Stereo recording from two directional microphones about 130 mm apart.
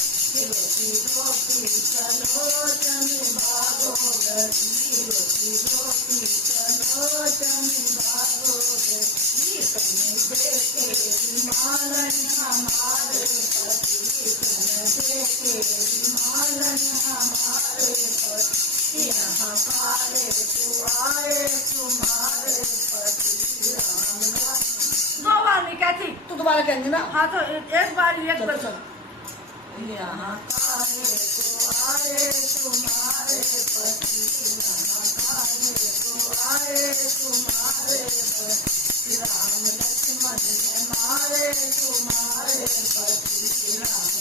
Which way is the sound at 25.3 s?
20° right (ahead or behind).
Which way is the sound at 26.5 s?
10° left (ahead or behind).